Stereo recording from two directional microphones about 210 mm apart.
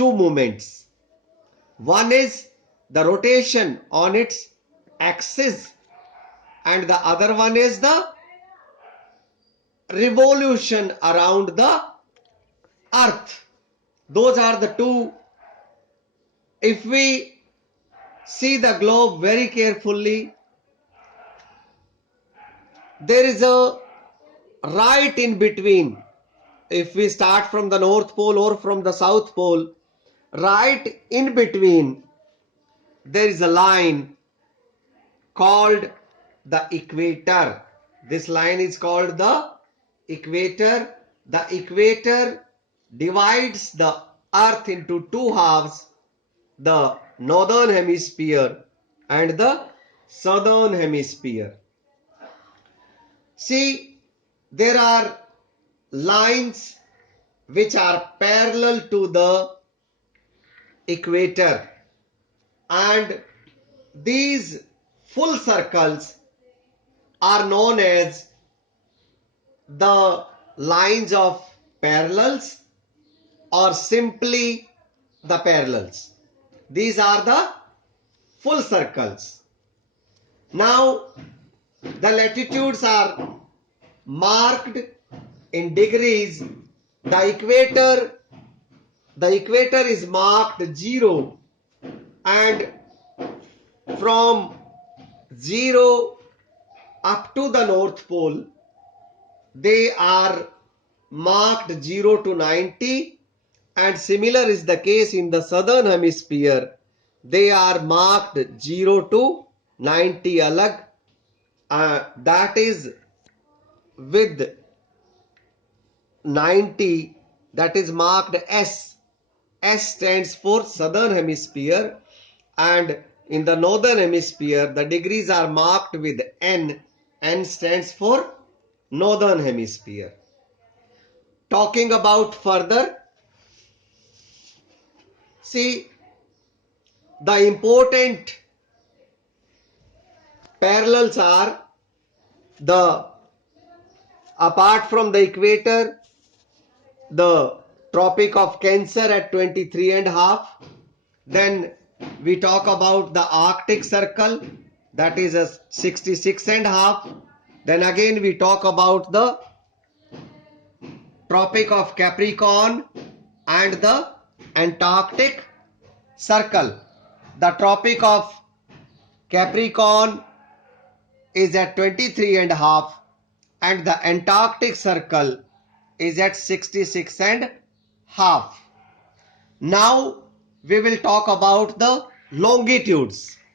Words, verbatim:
two movements. One is the rotation on its axis and the other one is the revolution around the earth. Those are the two. If we see the globe very carefully, there is a right in between. If we start from the North Pole or from the South Pole, right in between there is a line called the equator. This line is called the equator. The equator divides the earth into two halves, the northern hemisphere and the southern hemisphere. See, there are lines which are parallel to the equator, and these full circles are known as the lines of parallels or simply the parallels. These are the full circles. Now the latitudes are marked in degrees. The equator, the equator is marked zero, and from zero up to the North Pole they are marked zero to ninety, and similar is the case in the southern hemisphere. They are marked zero to ninety alag, uh, that is with ninety, that is marked S. S stands for southern hemisphere, and in the northern hemisphere the degrees are marked with N. N stands for northern hemisphere. Talking about further, see, the important parallels are the, apart from the equator, the Tropic of Cancer at twenty-three and a half. Then we talk about the Arctic Circle, that is a sixty-six and a half. Then again we talk about the Tropic of Capricorn and the Antarctic Circle. The Tropic of Capricorn is at twenty-three and a half and the Antarctic Circle is at sixty-six and a half. Now we will talk about the longitudes.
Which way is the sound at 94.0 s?
25° right (ahead or behind).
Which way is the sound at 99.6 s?
40° right (ahead or behind).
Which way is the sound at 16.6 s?
35° right (ahead or behind).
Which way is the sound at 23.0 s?
30° right (ahead or behind).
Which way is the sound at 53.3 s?
35° right (ahead or behind).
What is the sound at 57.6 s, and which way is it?
Speech, 35° right (ahead or behind).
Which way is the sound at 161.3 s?
45° right (ahead or behind).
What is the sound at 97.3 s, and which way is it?
Speech, 35° right (ahead or behind).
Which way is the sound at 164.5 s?
30° right (ahead or behind).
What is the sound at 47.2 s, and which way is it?
Speech, 35° right (ahead or behind).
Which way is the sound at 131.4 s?
30° right (ahead or behind).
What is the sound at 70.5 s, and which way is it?
Speech, 35° right (ahead or behind).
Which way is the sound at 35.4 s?
35° right (ahead or behind).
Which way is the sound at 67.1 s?
35° right (ahead or behind).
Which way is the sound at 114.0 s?
25° right (ahead or behind).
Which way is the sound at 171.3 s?
40° right (ahead or behind).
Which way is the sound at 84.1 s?
35° right (ahead or behind).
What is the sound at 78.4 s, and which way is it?
Speech, 35° right (ahead or behind).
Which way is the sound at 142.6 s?
20° right (ahead or behind).